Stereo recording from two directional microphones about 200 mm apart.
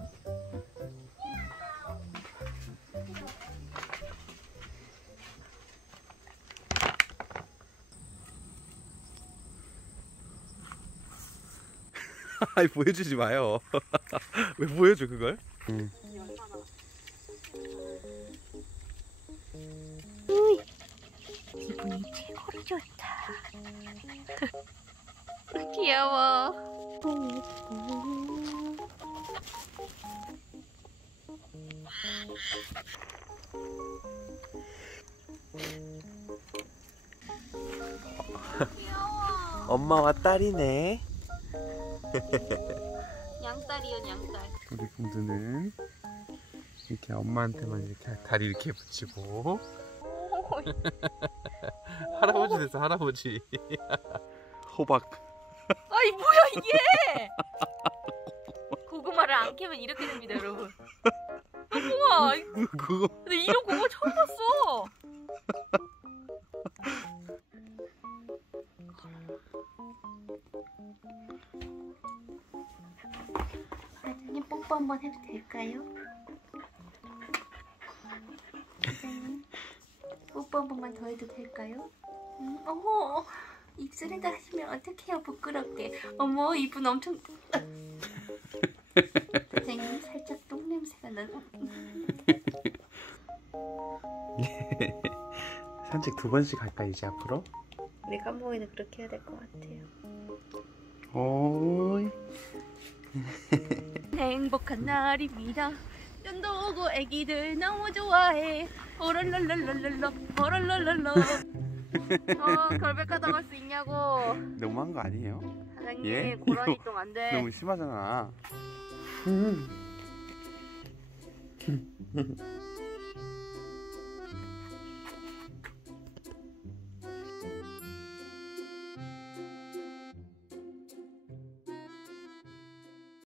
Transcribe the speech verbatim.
아니 보여주지 마요. 왜 보여줘 그걸? 응. 기분이 최고로 좋다. 귀여워. 귀여워. 엄마와 딸이네. 양딸이요, 양딸. 우리 공주는 이렇게 엄마한테만 이렇게 다리 이렇게 붙이고. 할아버지 됐어, 할아버지. 호박. 아이 뭐야 이게? 고구마를 안 캐면 이렇게 됩니다, 여러분. 고구마. 그거. 근데 이런 고구마 처음 봤어. 사장님 뽀뽀 한번 해도 될까요? 사장님 뽀뽀 한 번만 더 해도 될까요? 음, 어머 입술에다 하시면 어떡해요, 부끄럽게. 어머 입은 엄청. 사장님 살짝 똥냄새가 나. 산책 두 번씩 할까 이제 앞으로? 우리 깜봉이는 그렇게 해야 될 것 같아요. 오이. 행복한 날입니다. 눈도 오고 애기들 너무 좋아해. 오랄랄랄랄랄라 오랄랄랄라. 어 결백하다 갈 수 있냐고. 너무한 거 아니에요? 사장님 예? 고라니 똥 안 돼. 너무 심하잖아.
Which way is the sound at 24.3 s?
10° right (ahead or behind).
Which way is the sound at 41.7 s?
10° left (ahead or behind).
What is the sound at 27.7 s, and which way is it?
Music, centre (ahead or behind).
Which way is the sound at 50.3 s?
5° right (ahead or behind).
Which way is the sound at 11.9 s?
Centre (ahead or behind).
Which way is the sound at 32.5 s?
10° left (ahead or behind).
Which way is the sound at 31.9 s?
5° right (ahead or behind).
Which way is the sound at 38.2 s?
5° left (ahead or behind).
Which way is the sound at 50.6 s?
25° right (ahead or behind).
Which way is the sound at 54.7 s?
Centre (ahead or behind).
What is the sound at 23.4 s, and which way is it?
Music, 10° left (ahead or behind).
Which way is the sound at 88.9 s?
10° left (ahead or behind).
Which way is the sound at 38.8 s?
10° left (ahead or behind).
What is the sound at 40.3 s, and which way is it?
Speech, 20° left (ahead or behind).